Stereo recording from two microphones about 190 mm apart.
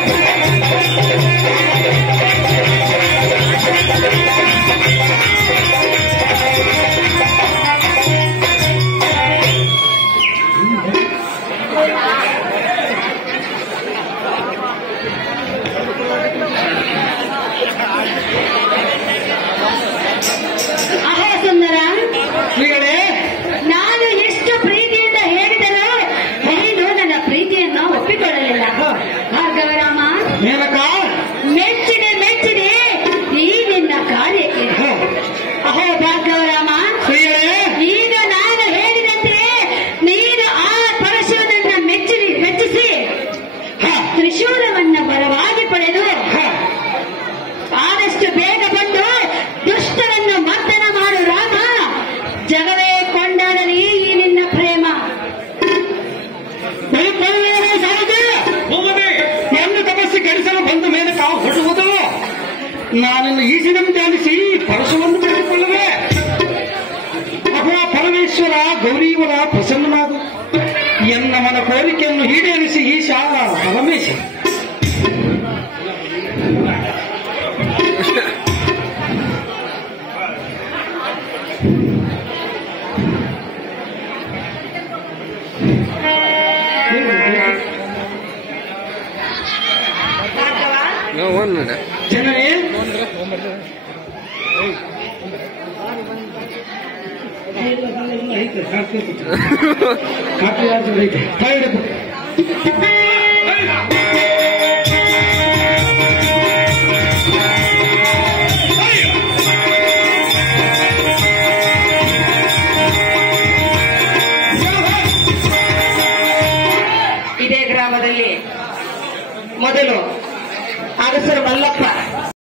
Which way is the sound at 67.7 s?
85° left.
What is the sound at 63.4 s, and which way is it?
Music, 90° left.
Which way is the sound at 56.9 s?
80° left.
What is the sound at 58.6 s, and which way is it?
Music, 80° left.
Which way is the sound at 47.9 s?
80° left.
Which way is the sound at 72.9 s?
90° left.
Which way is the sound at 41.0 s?
85° left.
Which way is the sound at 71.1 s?
85° left.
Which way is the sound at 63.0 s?
90° left.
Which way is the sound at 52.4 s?
85° left.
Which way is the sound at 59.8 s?
85° left.